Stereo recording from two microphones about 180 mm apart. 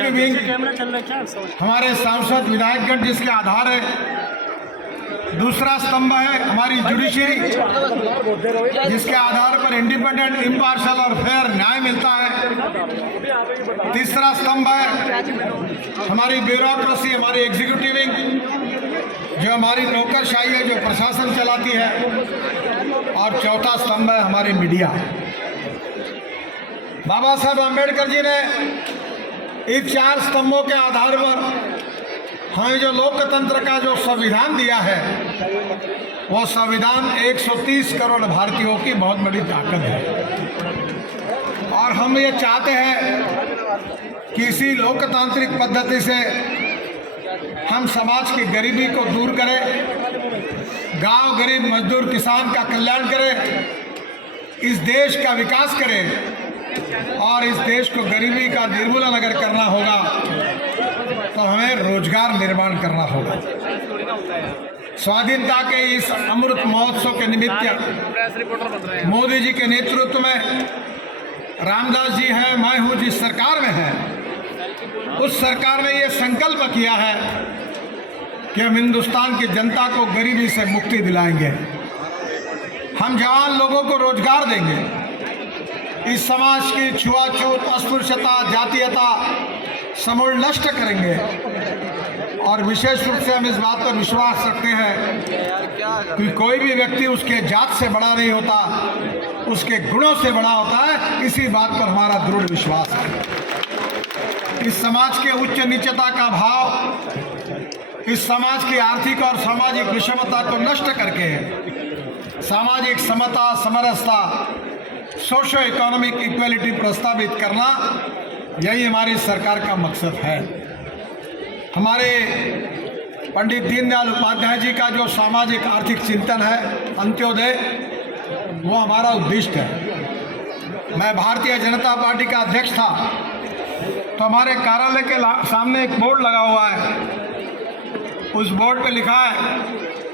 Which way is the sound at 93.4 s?
75° left (ahead or behind).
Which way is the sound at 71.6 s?
75° left (ahead or behind).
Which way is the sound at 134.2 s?
75° left (ahead or behind).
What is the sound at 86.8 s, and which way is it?
Music, 65° left (ahead or behind).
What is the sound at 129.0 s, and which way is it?
A man's voice, 30° left (ahead or behind).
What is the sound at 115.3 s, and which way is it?
A man's voice, 70° left (ahead or behind).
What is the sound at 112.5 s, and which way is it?
A man's voice, 75° left (ahead or behind).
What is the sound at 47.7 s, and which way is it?
A man's voice, 70° left (ahead or behind).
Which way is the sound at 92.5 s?
75° left (ahead or behind).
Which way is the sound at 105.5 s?
70° left (ahead or behind).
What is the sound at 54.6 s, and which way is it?
A man's voice, 65° left (ahead or behind).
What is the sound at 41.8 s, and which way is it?
A man's voice, 65° left (ahead or behind).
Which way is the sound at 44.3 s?
70° left (ahead or behind).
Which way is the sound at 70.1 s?
70° left (ahead or behind).